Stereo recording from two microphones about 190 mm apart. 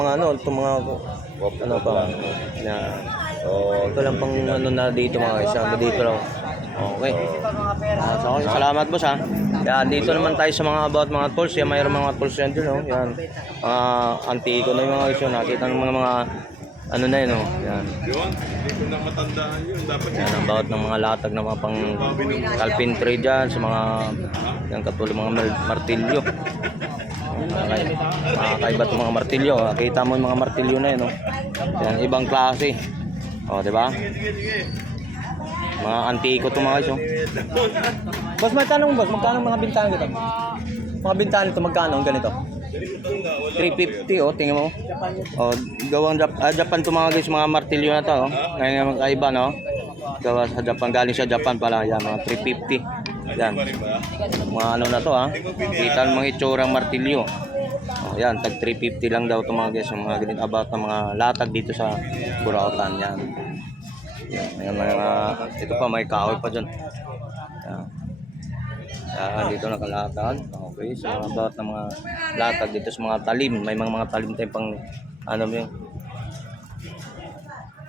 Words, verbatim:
Ano, itong mga ano pa na oh, ito lang pang ano na dito mga guys, ano dito lang. Okay. Uh, so, okay, salamat boss ha. Yan, dito naman tayo sa mga about mga tools. Yan, mayroon mga tools yan dun, oh. Yan. Uh, antiko na yung mga guys yun. Nakita ng mga mga ano na yun, oh. Yan. Yun, hindi ko na matandaan yun. Dapat yan, about ng mga latag na mga pang carpentry dyan, sa mga yan, katulad mga martilyo. Okay. Makakaiba itong mga martilyo. Nakita mo yung mga martilyo na yun, oh. Yan, ibang klase. O, diba? Mga antiko ito mga guys, oh. Boss, may tanong boss, magkano mga bintahan nito? Mga bintahan nito, magkano ang ganito? three fifty, oh, tingin mo. Oh, gawang uh, Japan ito mga guys, mga martilyo na ito, oh. Ngayon yung magkaiba, no? Gawa sa Japan, galing sa Japan pala, yan, mga three fifty. Yan. Mga ano na to, ha? Kita mga itsurang martilyo. Oh, yan, tag three fifty lang daw ito mga guys, yung mga ganito about ng mga latag dito sa Burautan, yan. Yan, may mga, ito pa, may kahoy pa dyan. Yan. Yan, dito nakalatag. Okay, so about ng mga latag dito sa mga talim. May mga mga talim tayong pang, ano mo yun.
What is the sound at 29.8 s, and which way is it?
A man's voice, 15° right (ahead or behind).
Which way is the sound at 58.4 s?
5° right (ahead or behind).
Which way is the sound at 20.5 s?
Centre (ahead or behind).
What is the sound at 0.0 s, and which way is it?
A man's voice, 15° right (ahead or behind).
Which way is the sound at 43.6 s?
10° right (ahead or behind).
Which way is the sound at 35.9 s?
10° right (ahead or behind).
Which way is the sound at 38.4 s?
15° right (ahead or behind).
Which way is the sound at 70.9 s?
5° left (ahead or behind).